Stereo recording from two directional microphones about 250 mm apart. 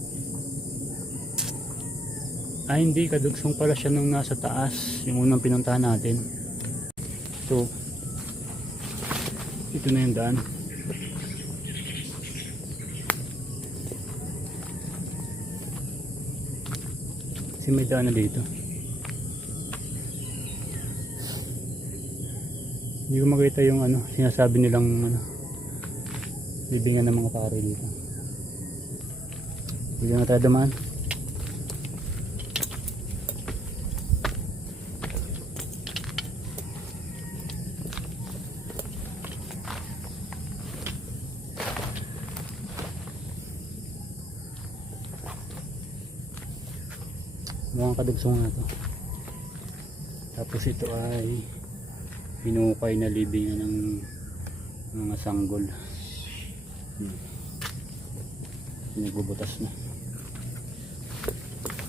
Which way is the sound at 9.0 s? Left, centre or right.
Centre.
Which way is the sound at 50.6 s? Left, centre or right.
Centre.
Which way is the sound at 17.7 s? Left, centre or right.
Centre.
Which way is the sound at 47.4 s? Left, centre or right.
Centre.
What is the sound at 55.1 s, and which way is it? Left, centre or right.
Speech, centre.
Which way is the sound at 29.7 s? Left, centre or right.
Centre.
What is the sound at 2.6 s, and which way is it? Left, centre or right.
Speech, centre.